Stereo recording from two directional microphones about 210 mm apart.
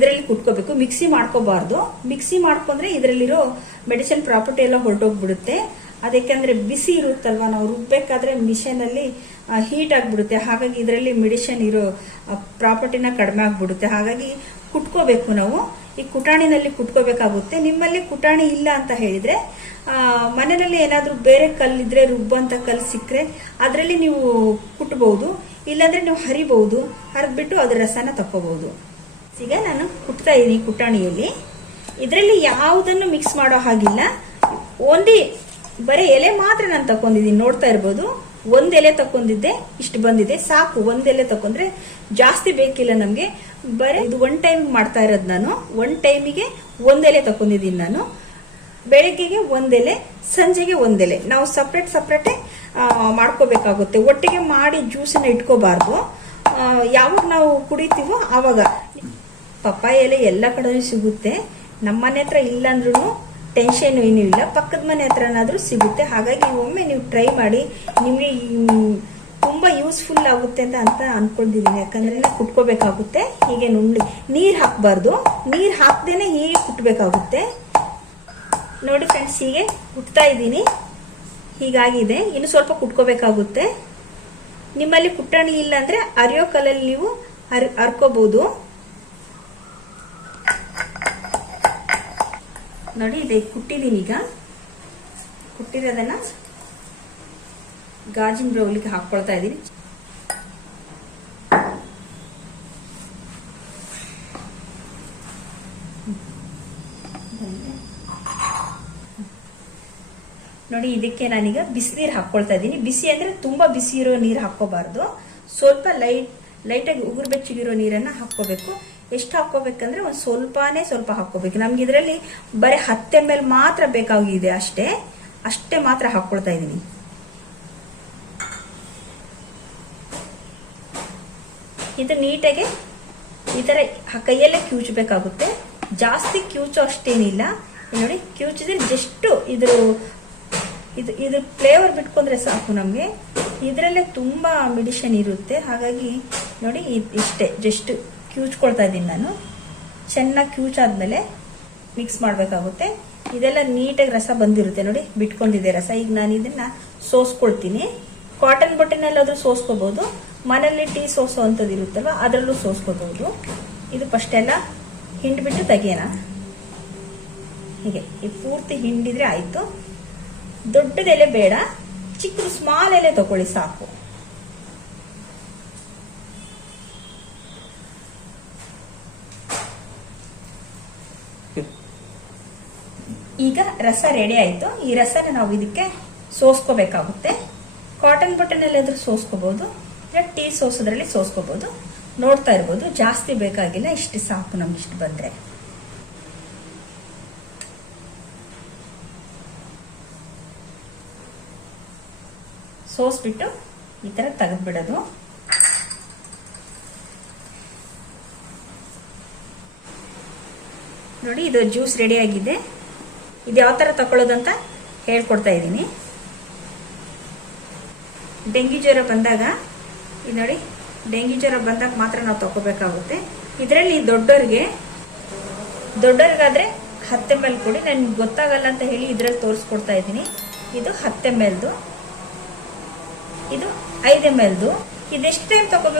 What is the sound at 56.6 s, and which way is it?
A woman's voice, 35° right (ahead or behind).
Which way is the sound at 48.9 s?
40° right (ahead or behind).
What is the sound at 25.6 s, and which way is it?
A woman's voice, 40° right (ahead or behind).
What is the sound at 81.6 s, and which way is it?
A woman's voice, 40° right (ahead or behind).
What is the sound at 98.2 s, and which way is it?
A woman's voice, 50° right (ahead or behind).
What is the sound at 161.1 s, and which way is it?
A woman's voice, 35° right (ahead or behind).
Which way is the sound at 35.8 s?
35° right (ahead or behind).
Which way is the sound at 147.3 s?
40° right (ahead or behind).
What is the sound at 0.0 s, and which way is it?
A woman's voice, 40° right (ahead or behind).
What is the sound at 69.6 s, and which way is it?
A woman's voice, 35° right (ahead or behind).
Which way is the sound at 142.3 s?
40° right (ahead or behind).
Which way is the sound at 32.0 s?
35° right (ahead or behind).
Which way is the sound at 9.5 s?
40° right (ahead or behind).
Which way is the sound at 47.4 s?
35° right (ahead or behind).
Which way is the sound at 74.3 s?
35° right (ahead or behind).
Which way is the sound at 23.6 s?
40° right (ahead or behind).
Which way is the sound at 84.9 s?
40° right (ahead or behind).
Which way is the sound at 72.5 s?
35° right (ahead or behind).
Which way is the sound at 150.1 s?
40° right (ahead or behind).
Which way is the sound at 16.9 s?
40° right (ahead or behind).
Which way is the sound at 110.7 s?
40° right (ahead or behind).